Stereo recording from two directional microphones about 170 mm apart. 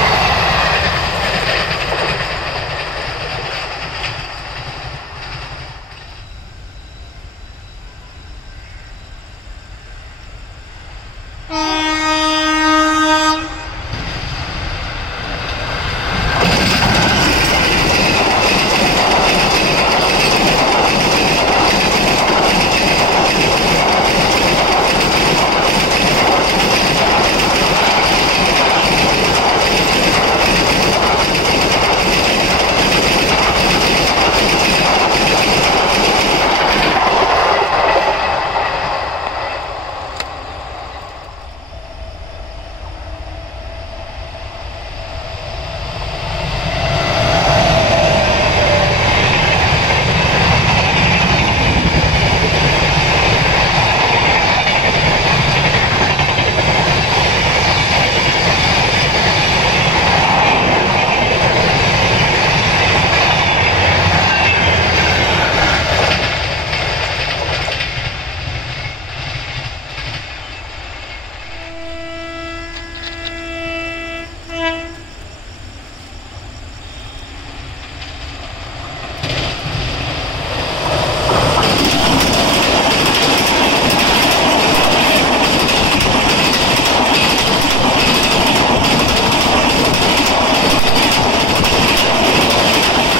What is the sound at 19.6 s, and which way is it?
Train, 55° left (ahead or behind).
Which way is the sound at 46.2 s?
Centre (ahead or behind).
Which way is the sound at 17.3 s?
50° left (ahead or behind).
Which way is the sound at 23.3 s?
50° left (ahead or behind).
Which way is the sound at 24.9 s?
50° left (ahead or behind).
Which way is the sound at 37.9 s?
Centre (ahead or behind).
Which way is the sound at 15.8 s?
Centre (ahead or behind).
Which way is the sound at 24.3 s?
50° left (ahead or behind).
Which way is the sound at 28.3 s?
55° left (ahead or behind).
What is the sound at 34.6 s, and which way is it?
Train, 55° left (ahead or behind).